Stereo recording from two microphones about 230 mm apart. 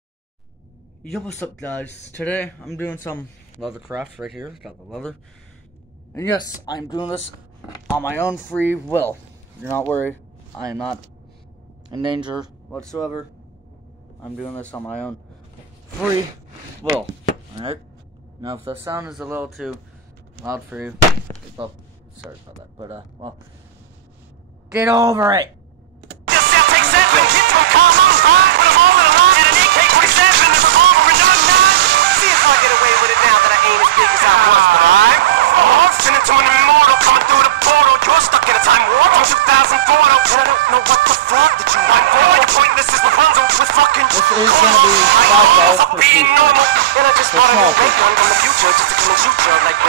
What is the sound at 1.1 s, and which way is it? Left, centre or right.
Speech, centre.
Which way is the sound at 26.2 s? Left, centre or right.
Right.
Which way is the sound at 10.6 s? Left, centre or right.
Centre.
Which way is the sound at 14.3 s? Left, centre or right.
Centre.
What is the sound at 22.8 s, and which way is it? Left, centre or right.
Speech, right.